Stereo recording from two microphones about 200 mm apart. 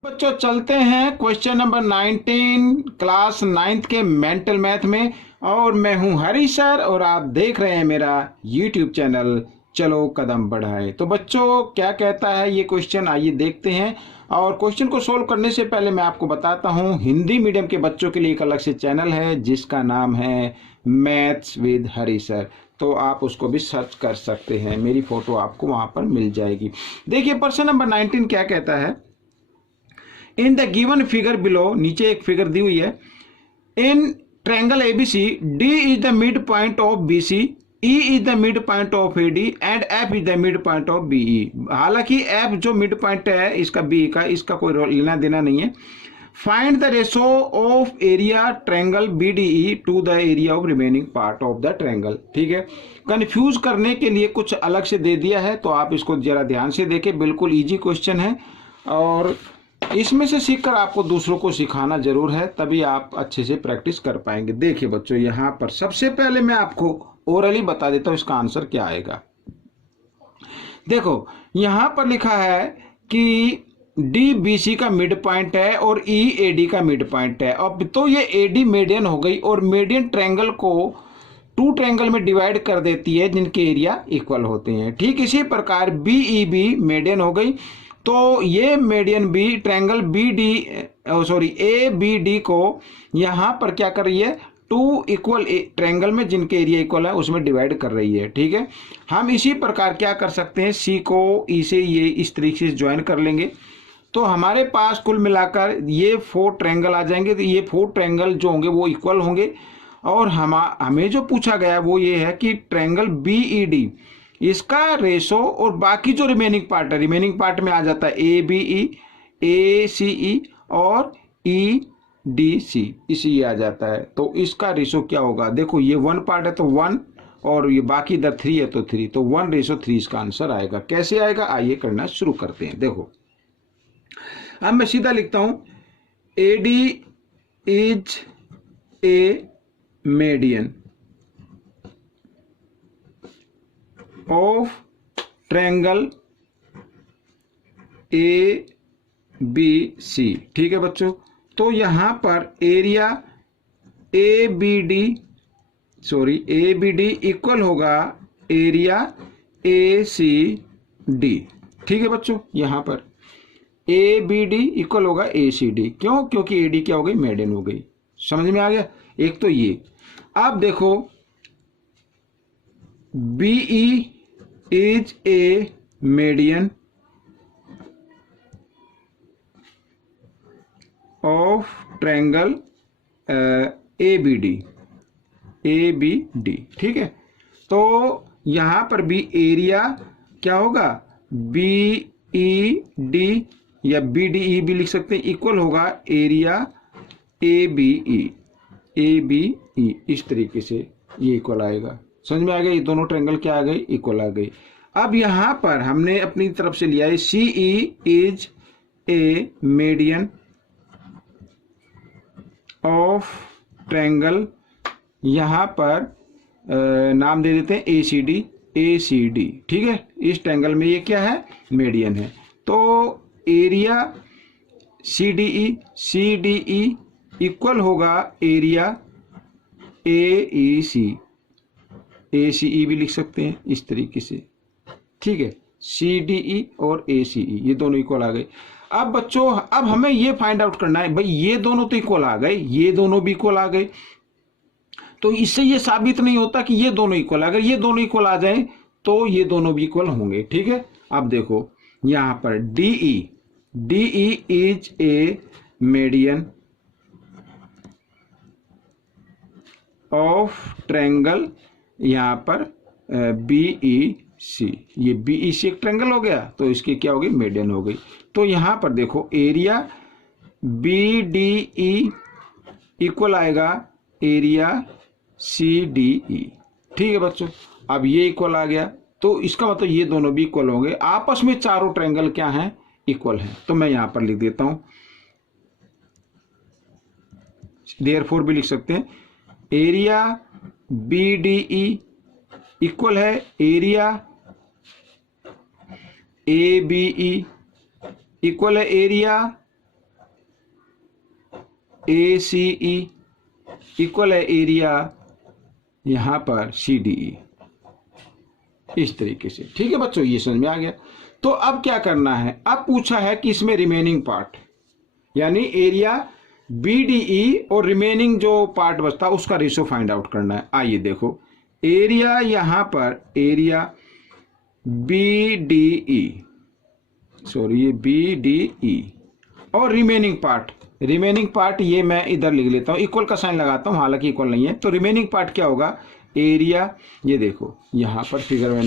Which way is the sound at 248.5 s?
40° right (ahead or behind).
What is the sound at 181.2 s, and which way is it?
Speech, 45° right (ahead or behind).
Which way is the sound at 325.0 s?
45° right (ahead or behind).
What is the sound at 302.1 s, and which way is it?
Speech, 40° right (ahead or behind).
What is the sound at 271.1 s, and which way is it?
Speech, 40° right (ahead or behind).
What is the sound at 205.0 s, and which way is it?
Speech, 45° right (ahead or behind).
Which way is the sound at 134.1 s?
55° right (ahead or behind).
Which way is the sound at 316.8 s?
40° right (ahead or behind).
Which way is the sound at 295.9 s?
40° right (ahead or behind).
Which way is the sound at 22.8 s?
35° right (ahead or behind).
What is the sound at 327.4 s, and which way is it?
Speech, 45° right (ahead or behind).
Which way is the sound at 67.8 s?
25° right (ahead or behind).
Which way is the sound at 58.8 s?
20° right (ahead or behind).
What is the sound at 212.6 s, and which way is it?
Speech, 45° right (ahead or behind).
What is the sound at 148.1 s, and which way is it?
Speech, 50° right (ahead or behind).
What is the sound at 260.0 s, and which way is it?
Speech, 45° right (ahead or behind).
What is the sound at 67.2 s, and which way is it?
Speech, 30° right (ahead or behind).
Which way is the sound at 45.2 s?
45° right (ahead or behind).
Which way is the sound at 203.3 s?
35° right (ahead or behind).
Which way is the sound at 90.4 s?
35° right (ahead or behind).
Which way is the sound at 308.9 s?
35° right (ahead or behind).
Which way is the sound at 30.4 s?
45° right (ahead or behind).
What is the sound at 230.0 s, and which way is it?
Speech, 40° right (ahead or behind).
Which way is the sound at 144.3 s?
45° right (ahead or behind).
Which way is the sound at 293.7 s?
40° right (ahead or behind).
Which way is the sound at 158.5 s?
50° right (ahead or behind).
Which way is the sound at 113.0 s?
40° right (ahead or behind).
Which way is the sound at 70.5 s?
30° right (ahead or behind).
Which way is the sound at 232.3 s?
40° right (ahead or behind).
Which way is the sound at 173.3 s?
50° right (ahead or behind).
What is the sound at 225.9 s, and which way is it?
Speech, 45° right (ahead or behind).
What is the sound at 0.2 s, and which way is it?
Speech, 35° right (ahead or behind).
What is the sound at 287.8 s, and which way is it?
Speech, 40° right (ahead or behind).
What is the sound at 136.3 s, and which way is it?
Speech, 50° right (ahead or behind).